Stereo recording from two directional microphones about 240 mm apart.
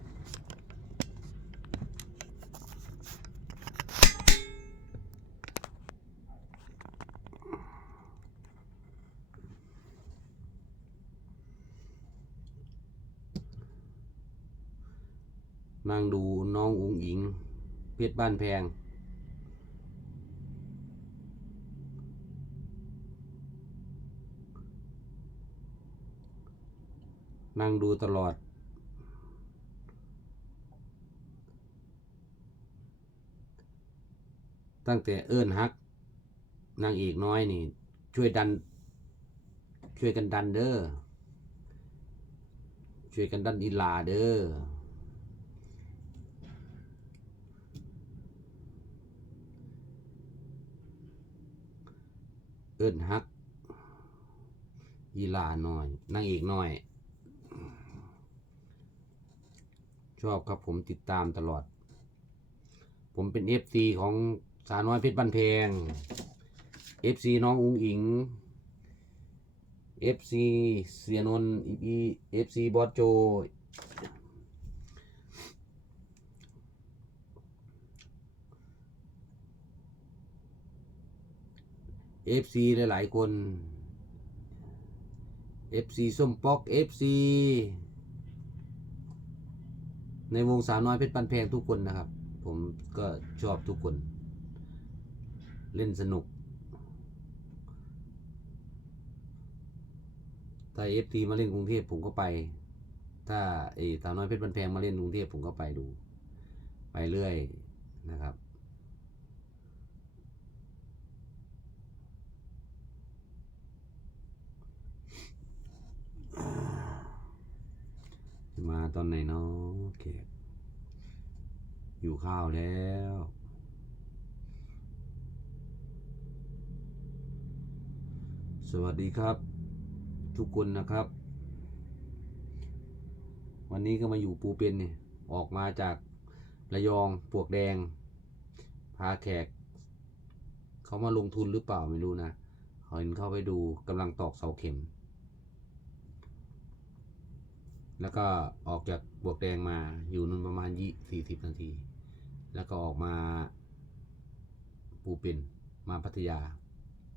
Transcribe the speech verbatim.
มาดูน้องอุ๋งอิงเพชรบ้านแพงนั่งดูตลอดตั้งแต่เอิ้นฮักนางเอกน้อยนี่ช่วยดันช่วยกันดันเด้อช่วยกันดันอีหลาเด้อเอิ้นฮักอีหลาน้อยนางเอกน้อยชอบครับผมติดตามตลอดผมเป็น เอฟ ซี ของสาวน้อยเพชรบ้านแพง เอฟ ซี น้องอุ๋งอิง เอฟ ซี เสียนนท์ เอฟ ซี บอสโจเอฟ ซี หลายๆคน เอฟ ซี ส้มป๊อก เอฟ ซี ในวงสาวน้อยเพชรบ้านแพงทุกคนนะครับผมก็ชอบทุกคนเล่นสนุกถ้า เอฟ ซี มาเล่นกรุงเทพผมก็ไปถ้าไอ้สาวน้อยเพชรบ้านแพงมาเล่นกรุงเทพผมก็ไปดูไปเรื่อยนะครับมาตอนไหนเนาะแขกอยู่ข้าวแล้วสวัสดีครับทุกคนนะครับวันนี้ก็มาอยู่ปูเป็นเนี่ยออกมาจากระยองปวกแดงพาแขกเขามาลงทุนหรือเปล่าไม่รู้นะเขาเห็นเข้าไปดูกำลังตอกเสาเข็มแล้วก็ออกจากบวกแดงมาอยู่นู่นประมาณยี่สี่สิบนาทีแล้วก็ออกมาปูเป็นมาพัทยา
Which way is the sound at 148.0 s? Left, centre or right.
Centre.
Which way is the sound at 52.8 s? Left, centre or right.
Centre.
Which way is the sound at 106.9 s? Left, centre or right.
Centre.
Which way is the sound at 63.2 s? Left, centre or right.
Centre.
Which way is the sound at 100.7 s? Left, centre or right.
Centre.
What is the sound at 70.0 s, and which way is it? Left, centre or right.
Speech, centre.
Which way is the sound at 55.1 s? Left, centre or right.
Centre.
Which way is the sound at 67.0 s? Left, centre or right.
Centre.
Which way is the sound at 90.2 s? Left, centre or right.
Centre.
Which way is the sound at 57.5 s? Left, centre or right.
Centre.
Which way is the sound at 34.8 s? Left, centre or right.
Centre.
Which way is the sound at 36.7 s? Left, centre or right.
Centre.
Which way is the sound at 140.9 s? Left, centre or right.
Centre.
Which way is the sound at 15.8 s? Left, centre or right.
Centre.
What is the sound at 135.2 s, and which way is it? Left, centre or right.
Speech, centre.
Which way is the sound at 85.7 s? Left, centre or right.
Centre.